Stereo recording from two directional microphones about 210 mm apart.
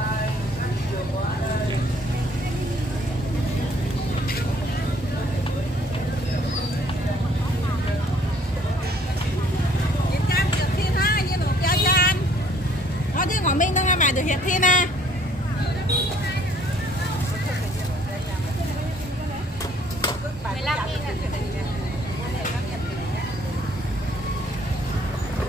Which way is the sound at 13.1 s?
40° left (ahead or behind).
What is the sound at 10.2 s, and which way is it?
Vehicle, 45° left (ahead or behind).